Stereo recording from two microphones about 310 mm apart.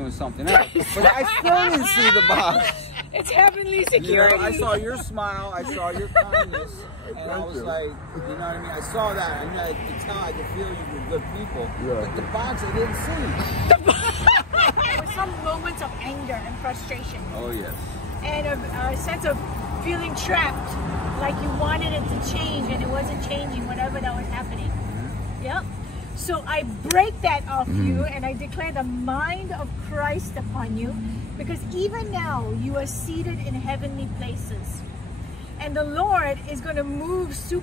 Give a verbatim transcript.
doing something else. But I still didn't see the box. It's heavenly security. You know, I saw your smile. I saw your kindness. And I was like, you know what I mean? I saw that. I mean, I could tell, I could feel you were good people. Yeah. But the box I didn't see. There were some moments of anger and frustration. Oh, yes. And a, a sense of feeling trapped. Like you wanted it to change and it wasn't changing, whatever that was happening. Mm-hmm. Yep. So I break that off mm-hmm. you and I declare the mind of Christ upon you, because even now you are seated in heavenly places. And the Lord is going to move super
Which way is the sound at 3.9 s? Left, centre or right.
Centre.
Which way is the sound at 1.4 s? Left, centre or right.
Left.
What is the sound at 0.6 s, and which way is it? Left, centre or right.
Speech, centre.